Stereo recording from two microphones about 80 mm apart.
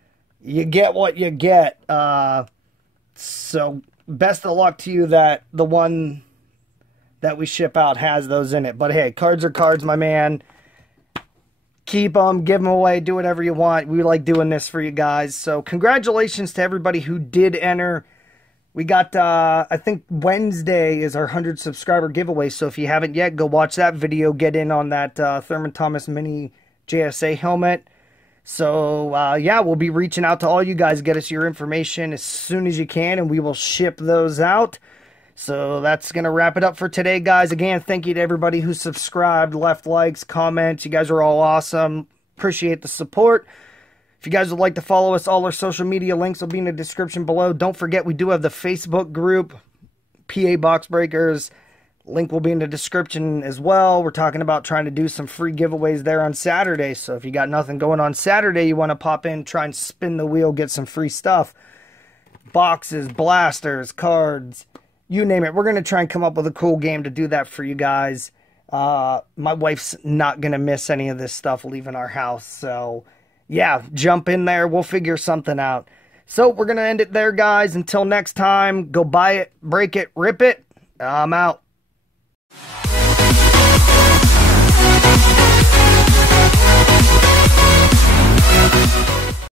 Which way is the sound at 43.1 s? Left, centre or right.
Right.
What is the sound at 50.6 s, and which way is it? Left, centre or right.
Speech, centre.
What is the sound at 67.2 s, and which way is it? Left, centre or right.
Speech, centre.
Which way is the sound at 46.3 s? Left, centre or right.
Left.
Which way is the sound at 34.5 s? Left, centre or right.
Left.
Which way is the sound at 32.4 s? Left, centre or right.
Left.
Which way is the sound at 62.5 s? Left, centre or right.
Left.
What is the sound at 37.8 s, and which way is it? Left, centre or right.
Speech, centre.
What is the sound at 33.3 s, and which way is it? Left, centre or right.
Speech, left.